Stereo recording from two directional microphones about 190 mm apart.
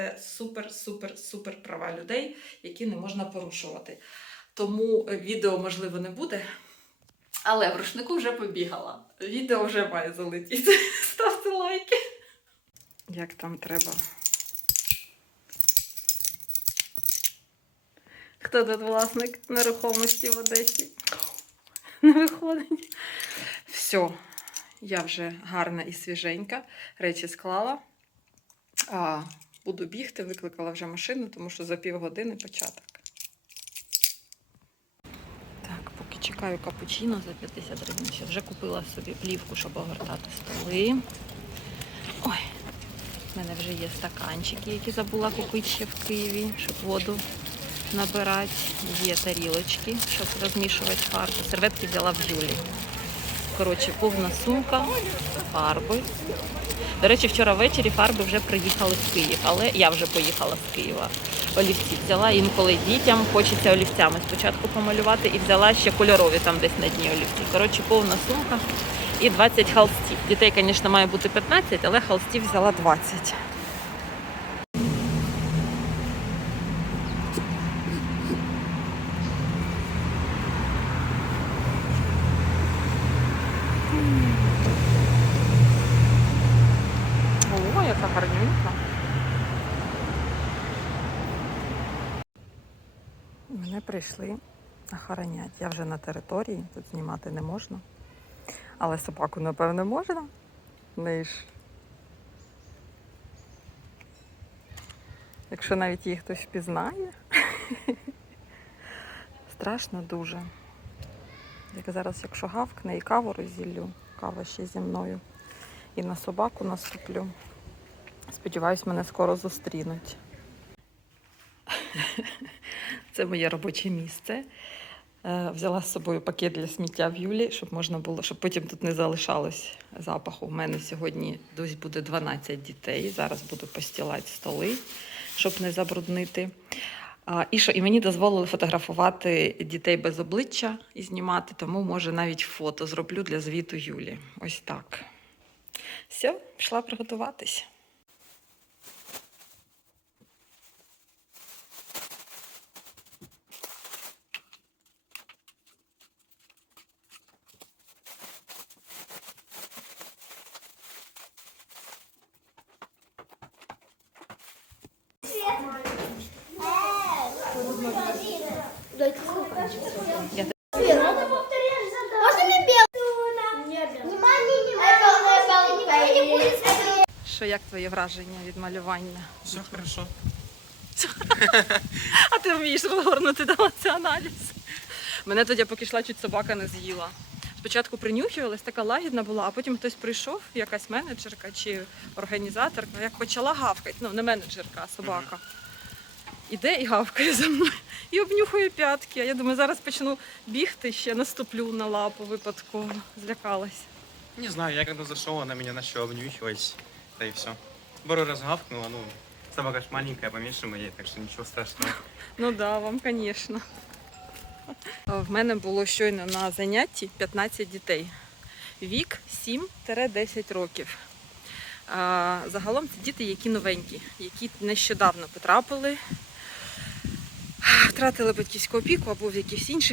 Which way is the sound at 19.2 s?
5° right (ahead or behind).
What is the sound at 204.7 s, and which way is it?
Speech, 25° left (ahead or behind).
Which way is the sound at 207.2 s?
20° left (ahead or behind).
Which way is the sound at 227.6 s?
5° left (ahead or behind).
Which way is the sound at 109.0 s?
10° left (ahead or behind).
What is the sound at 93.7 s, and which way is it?
Speech, 5° left (ahead or behind).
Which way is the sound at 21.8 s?
10° right (ahead or behind).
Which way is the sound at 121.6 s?
Centre (ahead or behind).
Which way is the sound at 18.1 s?
10° right (ahead or behind).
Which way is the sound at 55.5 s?
20° right (ahead or behind).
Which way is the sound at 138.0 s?
5° left (ahead or behind).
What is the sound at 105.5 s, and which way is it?
Speech, 10° left (ahead or behind).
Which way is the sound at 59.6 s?
5° right (ahead or behind).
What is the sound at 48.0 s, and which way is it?
Speech, 10° right (ahead or behind).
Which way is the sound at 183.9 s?
5° right (ahead or behind).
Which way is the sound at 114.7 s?
10° left (ahead or behind).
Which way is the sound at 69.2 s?
5° right (ahead or behind).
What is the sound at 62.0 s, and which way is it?
Speech, 10° right (ahead or behind).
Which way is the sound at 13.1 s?
10° right (ahead or behind).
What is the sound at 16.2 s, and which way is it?
Keys jangling, 60° right (ahead or behind).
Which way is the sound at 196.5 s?
Centre (ahead or behind).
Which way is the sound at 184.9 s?
5° right (ahead or behind).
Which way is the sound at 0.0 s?
5° left (ahead or behind).